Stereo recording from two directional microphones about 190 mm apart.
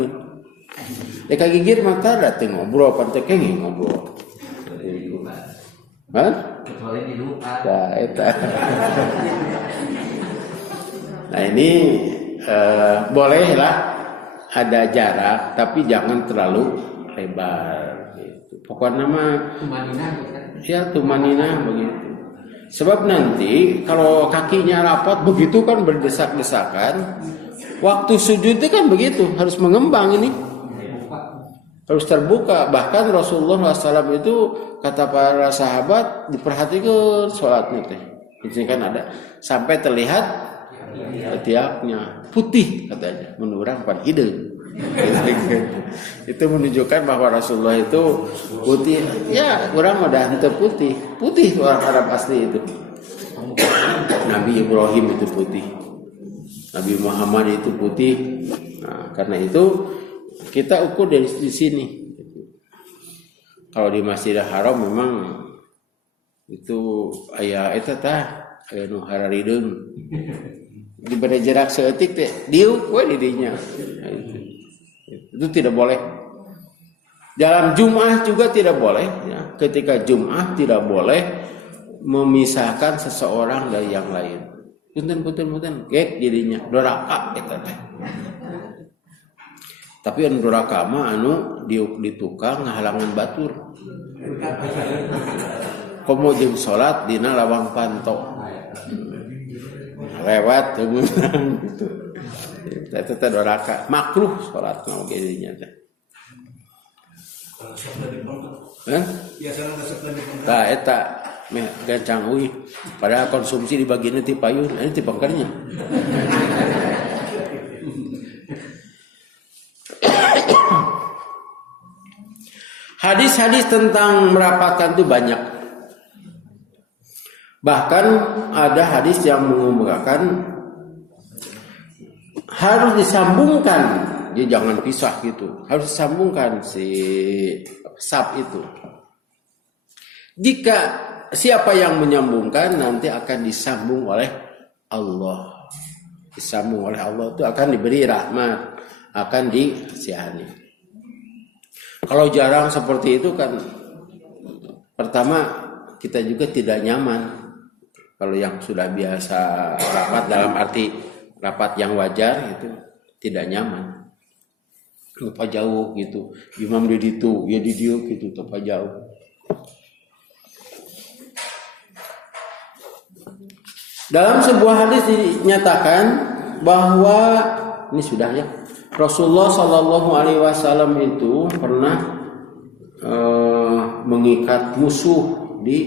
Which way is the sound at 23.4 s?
30° left (ahead or behind).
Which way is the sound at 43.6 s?
35° left (ahead or behind).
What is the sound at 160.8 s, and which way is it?
Speech, 40° left (ahead or behind).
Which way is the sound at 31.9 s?
35° left (ahead or behind).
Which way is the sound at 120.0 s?
45° left (ahead or behind).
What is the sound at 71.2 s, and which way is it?
A man's voice, 40° left (ahead or behind).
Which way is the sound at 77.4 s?
35° left (ahead or behind).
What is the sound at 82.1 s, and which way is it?
A man's voice, 35° left (ahead or behind).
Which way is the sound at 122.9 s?
40° left (ahead or behind).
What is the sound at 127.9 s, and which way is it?
Speech, 35° left (ahead or behind).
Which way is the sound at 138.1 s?
40° left (ahead or behind).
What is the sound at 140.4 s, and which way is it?
Speech, 40° left (ahead or behind).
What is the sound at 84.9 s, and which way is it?
A man's voice, 40° left (ahead or behind).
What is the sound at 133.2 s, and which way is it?
Speech, 35° left (ahead or behind).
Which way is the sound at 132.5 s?
35° left (ahead or behind).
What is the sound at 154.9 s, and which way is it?
Speech, 40° left (ahead or behind).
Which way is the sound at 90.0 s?
35° left (ahead or behind).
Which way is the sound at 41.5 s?
35° left (ahead or behind).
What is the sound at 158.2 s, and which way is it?
Speech, 40° left (ahead or behind).